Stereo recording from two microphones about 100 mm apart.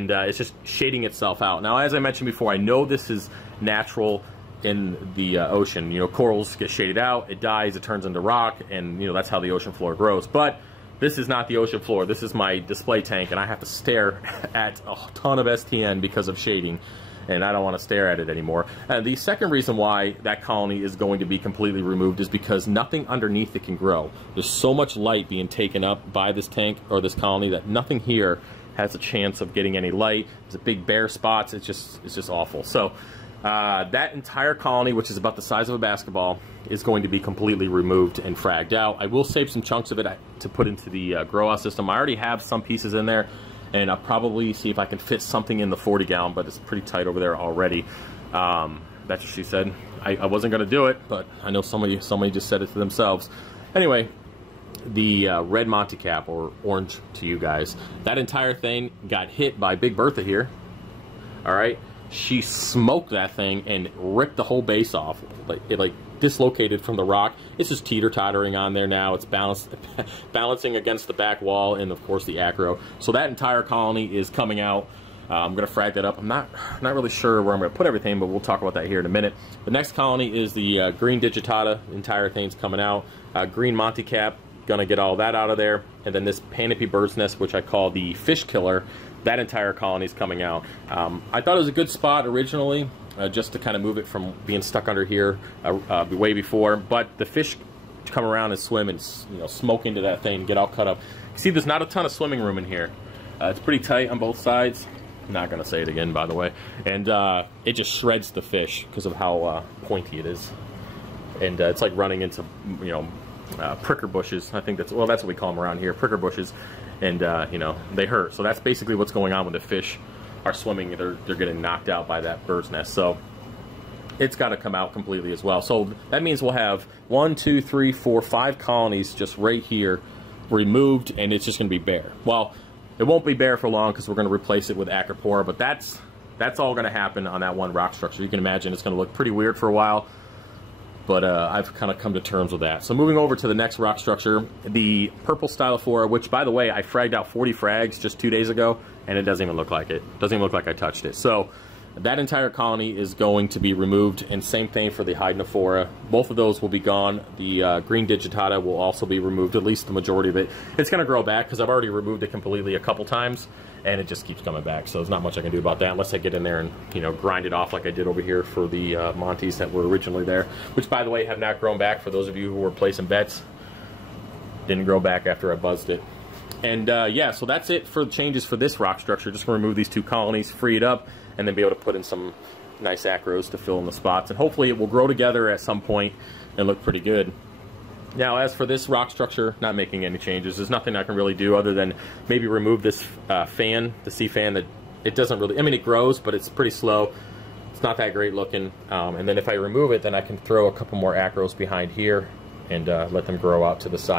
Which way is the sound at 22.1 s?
45° right (ahead or behind).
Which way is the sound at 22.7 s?
40° right (ahead or behind).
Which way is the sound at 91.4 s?
45° right (ahead or behind).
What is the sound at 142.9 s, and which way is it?
Speech, 40° right (ahead or behind).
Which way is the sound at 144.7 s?
30° right (ahead or behind).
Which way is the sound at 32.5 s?
30° right (ahead or behind).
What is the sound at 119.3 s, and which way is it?
Speech, 15° right (ahead or behind).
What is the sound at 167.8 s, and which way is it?
Speech, 20° right (ahead or behind).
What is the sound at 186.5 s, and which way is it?
Speech, 55° right (ahead or behind).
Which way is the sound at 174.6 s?
25° right (ahead or behind).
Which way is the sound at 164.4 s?
85° right.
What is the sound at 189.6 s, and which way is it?
Speech, 35° right (ahead or behind).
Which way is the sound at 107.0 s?
65° right (ahead or behind).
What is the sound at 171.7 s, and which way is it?
Speech, 5° right (ahead or behind).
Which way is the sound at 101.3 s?
25° right (ahead or behind).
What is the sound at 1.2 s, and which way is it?
Speech, 45° right (ahead or behind).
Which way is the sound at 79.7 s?
80° right.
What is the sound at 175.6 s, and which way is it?
Speech, 55° right (ahead or behind).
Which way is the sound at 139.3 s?
35° right (ahead or behind).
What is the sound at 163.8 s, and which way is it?
Speech, 35° right (ahead or behind).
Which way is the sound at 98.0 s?
30° right (ahead or behind).